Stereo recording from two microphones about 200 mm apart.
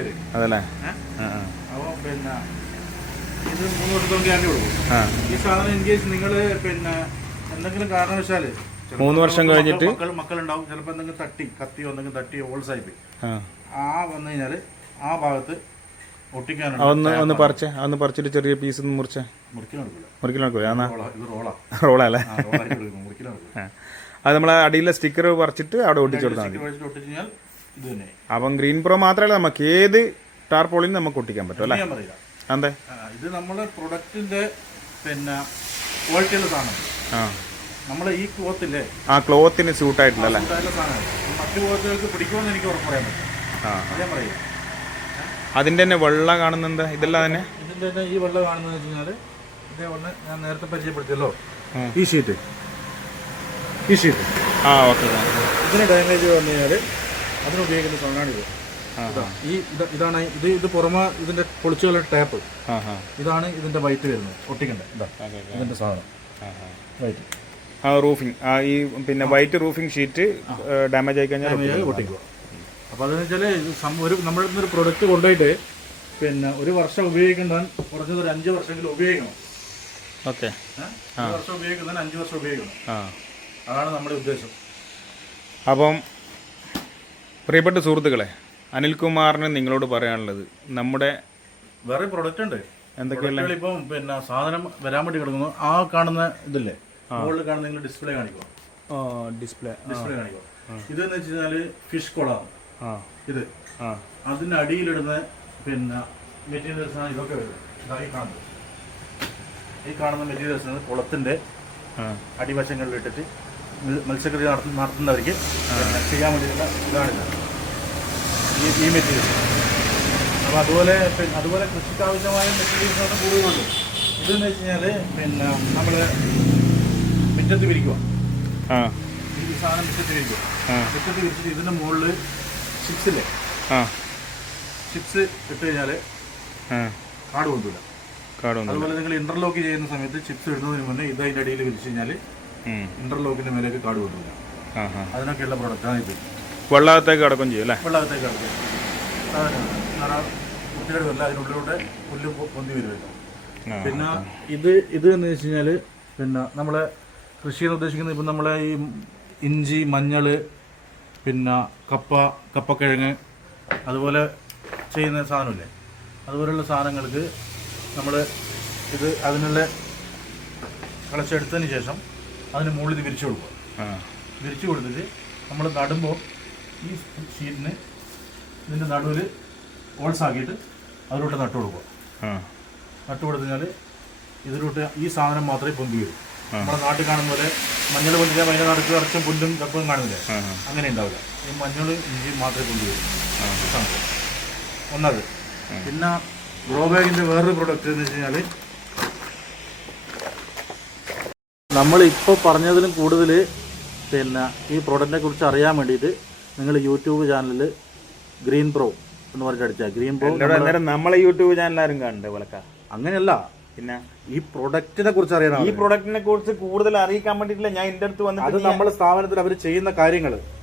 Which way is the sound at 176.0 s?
60° left (ahead or behind).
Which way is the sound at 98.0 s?
55° left (ahead or behind).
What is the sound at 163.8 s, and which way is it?
A man's voice, 5° right (ahead or behind).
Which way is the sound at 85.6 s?
5° right (ahead or behind).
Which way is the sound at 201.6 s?
10° right (ahead or behind).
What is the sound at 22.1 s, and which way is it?
Speech, 10° right (ahead or behind).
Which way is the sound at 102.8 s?
Centre (ahead or behind).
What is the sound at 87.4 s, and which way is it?
Speech, 5° right (ahead or behind).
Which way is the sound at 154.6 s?
50° right (ahead or behind).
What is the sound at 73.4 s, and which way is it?
Speech, centre (ahead or behind).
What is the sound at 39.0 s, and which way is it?
Speech, 15° right (ahead or behind).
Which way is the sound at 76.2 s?
45° left (ahead or behind).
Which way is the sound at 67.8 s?
Centre (ahead or behind).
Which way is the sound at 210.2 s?
5° left (ahead or behind).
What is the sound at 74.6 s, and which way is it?
Speech, 20° left (ahead or behind).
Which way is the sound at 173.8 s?
5° left (ahead or behind).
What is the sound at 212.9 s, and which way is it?
A man's voice, centre (ahead or behind).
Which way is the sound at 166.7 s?
5° right (ahead or behind).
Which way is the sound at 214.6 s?
Centre (ahead or behind).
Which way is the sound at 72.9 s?
15° right (ahead or behind).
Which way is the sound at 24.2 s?
10° right (ahead or behind).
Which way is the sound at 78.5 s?
50° left (ahead or behind).